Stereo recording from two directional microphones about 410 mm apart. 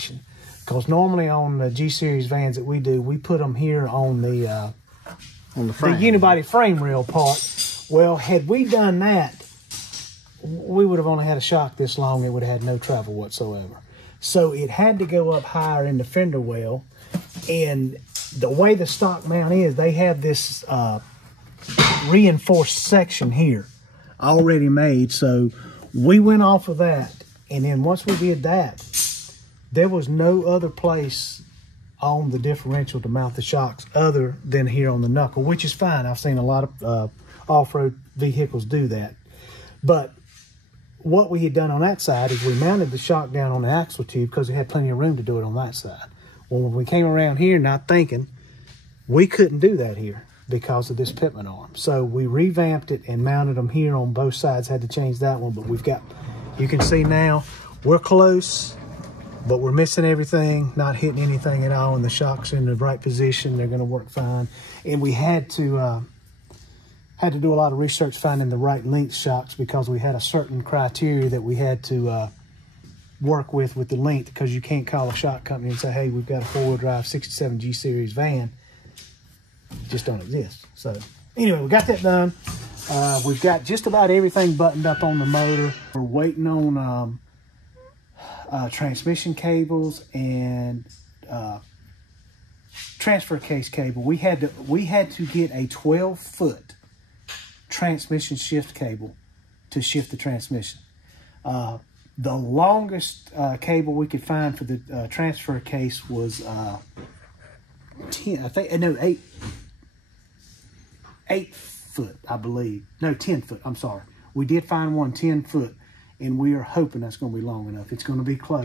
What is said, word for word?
Because normally on the G-Series vans that we do, we put them here on the uh, on the, frame. the unibody frame rail part. Well, had we done that, we would have only had a shock this long. It would have had no travel whatsoever. So it had to go up higher in the fender well. And the way the stock mount is, they have this uh, reinforced section here already made. So we went off of that. And then once we did that, there was no other place on the differential to mount the shocks other than here on the knuckle, which is fine. I've seen a lot of uh, off-road vehicles do that. But what we had done on that side is we mounted the shock down on the axle tube because we had plenty of room to do it on that side. Well, when we came around here not thinking, we couldn't do that here because of this pitman arm. So we revamped it and mounted them here on both sides. Had to change that one, but we've got, you can see now, we're close, but we're missing everything, not hitting anything at all, and the shock's in the right position. They're gonna work fine. And we had to, uh, had to do a lot of research finding the right length shocks because we had a certain criteria that we had to uh, work with with the length, because you can't call a shock company and say, hey, we've got a four-wheel drive sixty-seven G Series van. It just don't exist. So anyway, we got that done. Uh, we've got just about everything buttoned up on the motor. We're waiting on um, uh, transmission cables and uh, transfer case cable. We had to we had to get a twelve foot transmission shift cable to shift the transmission. Uh, the longest uh, cable we could find for the uh, transfer case was uh, ten. I think no eight eight foot, I believe. No, ten foot. I'm sorry. We did find one ten foot, and we are hoping that's going to be long enough. It's going to be close.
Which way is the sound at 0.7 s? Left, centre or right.
Centre.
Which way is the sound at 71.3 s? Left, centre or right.
Centre.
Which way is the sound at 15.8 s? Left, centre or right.
Centre.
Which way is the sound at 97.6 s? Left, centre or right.
Centre.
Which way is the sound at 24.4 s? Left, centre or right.
Centre.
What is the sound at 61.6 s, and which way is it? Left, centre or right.
Speech, centre.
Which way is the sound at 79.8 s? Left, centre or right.
Centre.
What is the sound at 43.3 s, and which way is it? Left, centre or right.
Speech, centre.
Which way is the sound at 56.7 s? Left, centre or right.
Left.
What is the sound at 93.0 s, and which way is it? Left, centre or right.
Speech, centre.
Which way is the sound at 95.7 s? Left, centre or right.
Centre.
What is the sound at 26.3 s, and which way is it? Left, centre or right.
Speech, centre.